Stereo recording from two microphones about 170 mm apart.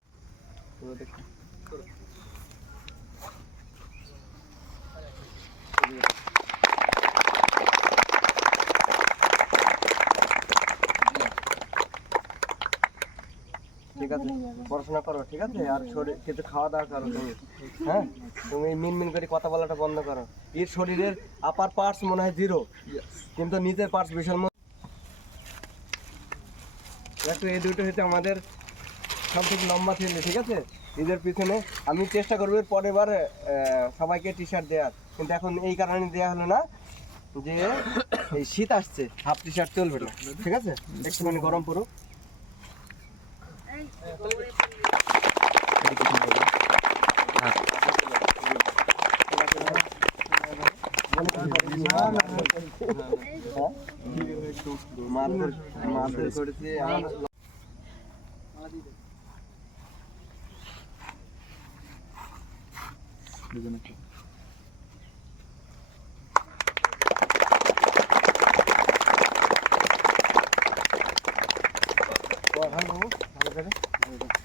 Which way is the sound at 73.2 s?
50° right (ahead or behind).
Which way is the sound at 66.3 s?
20° left (ahead or behind).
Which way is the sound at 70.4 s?
30° right (ahead or behind).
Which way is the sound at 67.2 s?
45° right (ahead or behind).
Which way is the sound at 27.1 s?
40° left (ahead or behind).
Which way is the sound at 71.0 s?
30° right (ahead or behind).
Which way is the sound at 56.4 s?
10° left (ahead or behind).